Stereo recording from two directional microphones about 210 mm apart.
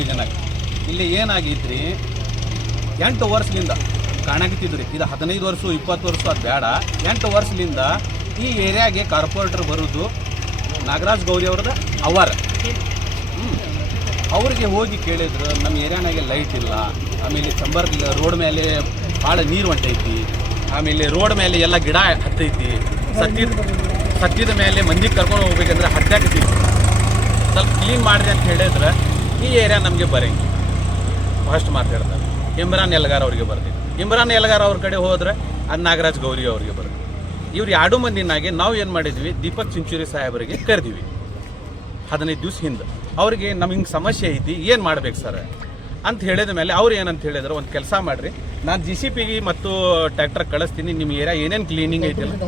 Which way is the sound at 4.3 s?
20° right (ahead or behind).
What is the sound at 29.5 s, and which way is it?
Speech, centre (ahead or behind).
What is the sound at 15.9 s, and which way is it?
Speech, 25° right (ahead or behind).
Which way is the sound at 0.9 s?
15° right (ahead or behind).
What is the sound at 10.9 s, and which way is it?
Speech, 15° right (ahead or behind).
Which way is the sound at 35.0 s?
5° right (ahead or behind).